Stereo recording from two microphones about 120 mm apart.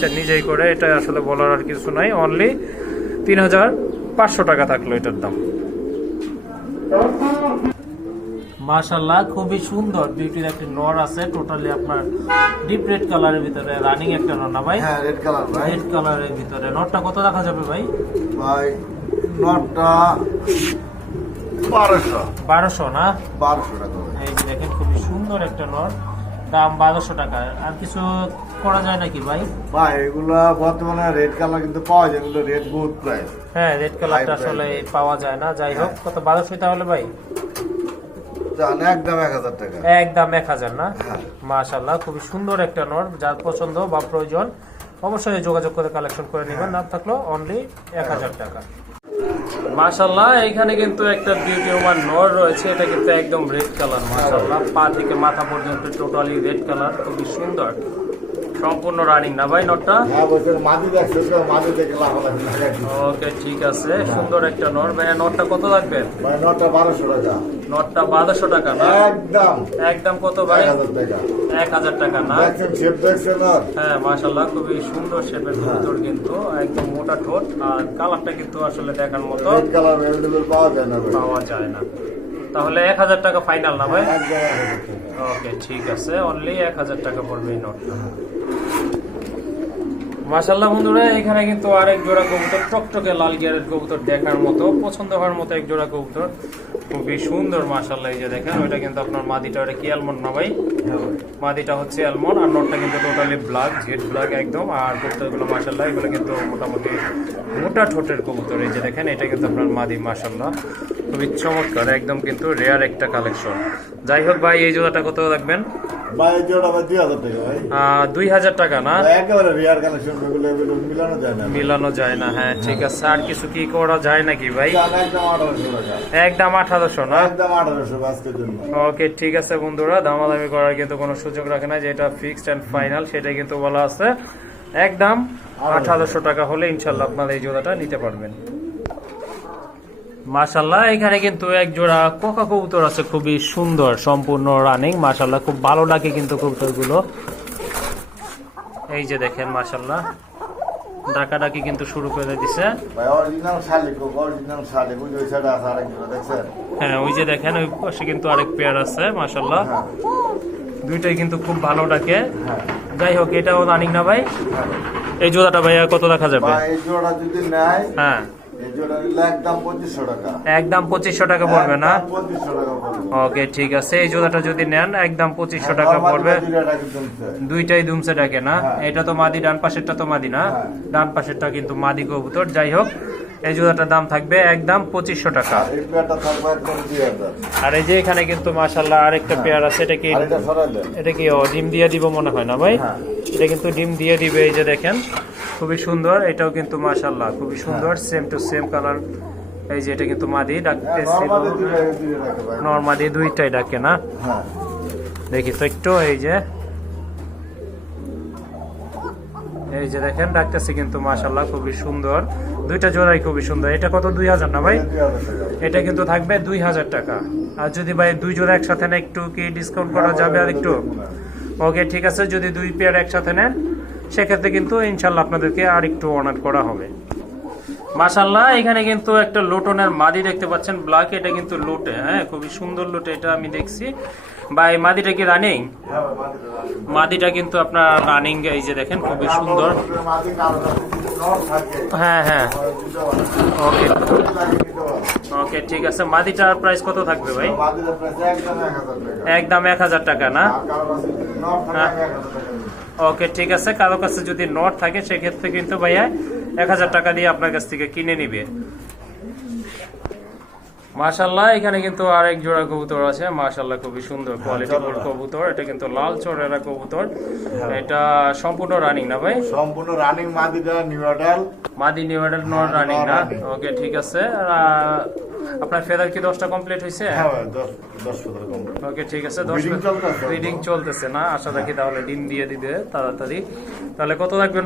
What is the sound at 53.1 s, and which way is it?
Speech, 35° right (ahead or behind).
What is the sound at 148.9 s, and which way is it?
Speech, 5° right (ahead or behind).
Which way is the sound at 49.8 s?
45° right (ahead or behind).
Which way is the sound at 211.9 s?
20° right (ahead or behind).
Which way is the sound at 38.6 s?
Centre (ahead or behind).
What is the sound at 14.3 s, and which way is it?
Speech, 25° right (ahead or behind).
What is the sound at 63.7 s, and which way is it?
Speech, 15° right (ahead or behind).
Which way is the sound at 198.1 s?
30° right (ahead or behind).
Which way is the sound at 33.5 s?
35° right (ahead or behind).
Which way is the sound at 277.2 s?
5° left (ahead or behind).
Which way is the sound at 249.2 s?
15° right (ahead or behind).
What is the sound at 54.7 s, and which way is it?
Speech, 30° right (ahead or behind).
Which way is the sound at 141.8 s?
10° right (ahead or behind).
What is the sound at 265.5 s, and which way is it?
Speech, 5° right (ahead or behind).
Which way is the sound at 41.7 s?
35° right (ahead or behind).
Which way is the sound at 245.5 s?
25° right (ahead or behind).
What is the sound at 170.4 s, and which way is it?
Speech, 10° right (ahead or behind).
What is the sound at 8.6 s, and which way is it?
Speech, 35° right (ahead or behind).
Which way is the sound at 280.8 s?
15° right (ahead or behind).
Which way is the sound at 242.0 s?
25° right (ahead or behind).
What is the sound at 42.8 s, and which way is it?
Speech, 20° right (ahead or behind).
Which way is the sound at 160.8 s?
5° right (ahead or behind).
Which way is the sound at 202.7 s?
10° right (ahead or behind).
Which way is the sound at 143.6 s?
20° left (ahead or behind).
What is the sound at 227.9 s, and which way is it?
Speech, 25° right (ahead or behind).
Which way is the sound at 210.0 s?
30° right (ahead or behind).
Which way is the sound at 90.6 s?
25° right (ahead or behind).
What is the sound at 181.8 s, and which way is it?
A man's voice, 5° right (ahead or behind).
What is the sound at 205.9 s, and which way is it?
Speech, 15° right (ahead or behind).